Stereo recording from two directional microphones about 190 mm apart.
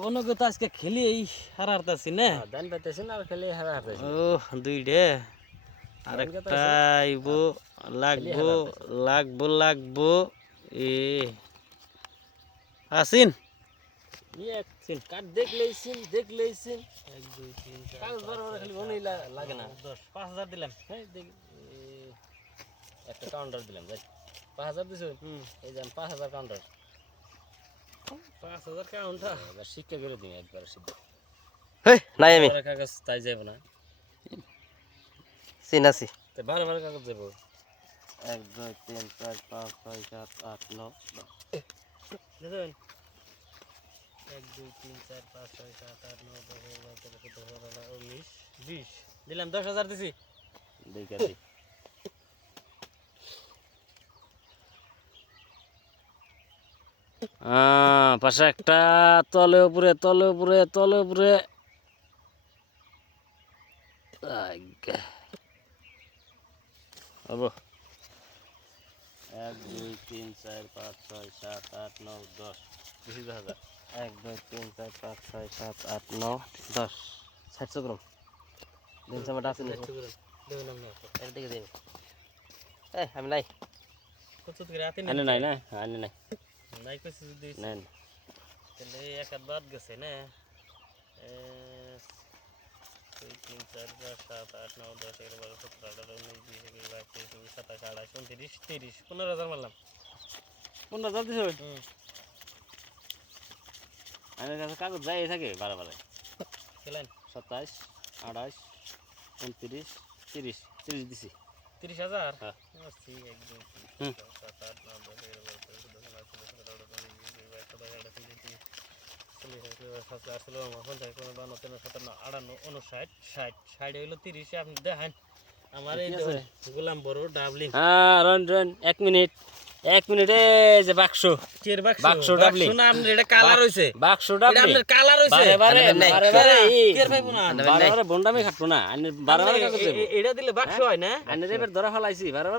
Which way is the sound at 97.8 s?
35° right (ahead or behind).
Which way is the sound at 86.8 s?
45° right (ahead or behind).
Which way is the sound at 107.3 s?
15° right (ahead or behind).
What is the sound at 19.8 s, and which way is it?
Speech, 5° right (ahead or behind).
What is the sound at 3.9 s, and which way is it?
Speech, 35° left (ahead or behind).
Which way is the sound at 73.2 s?
10° right (ahead or behind).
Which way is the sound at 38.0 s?
15° left (ahead or behind).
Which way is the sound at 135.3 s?
35° right (ahead or behind).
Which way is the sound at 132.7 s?
55° right (ahead or behind).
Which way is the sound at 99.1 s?
25° right (ahead or behind).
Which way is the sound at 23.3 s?
15° right (ahead or behind).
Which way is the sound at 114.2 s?
40° right (ahead or behind).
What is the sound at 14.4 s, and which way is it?
Speech, 25° right (ahead or behind).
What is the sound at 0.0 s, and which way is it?
Speech, 10° left (ahead or behind).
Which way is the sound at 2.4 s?
20° right (ahead or behind).